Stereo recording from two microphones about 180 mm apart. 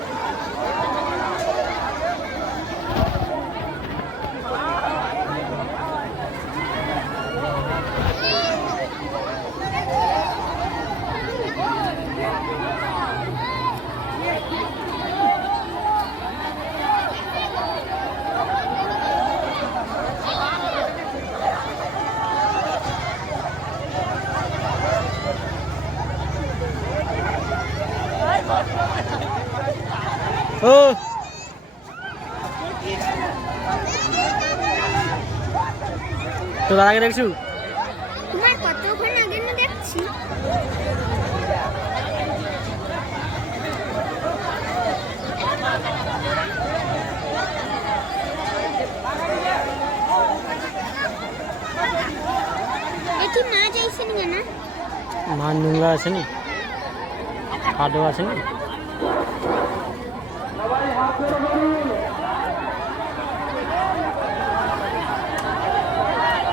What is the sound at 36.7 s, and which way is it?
Speech, centre (ahead or behind).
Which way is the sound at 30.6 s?
10° left (ahead or behind).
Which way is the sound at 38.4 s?
50° right (ahead or behind).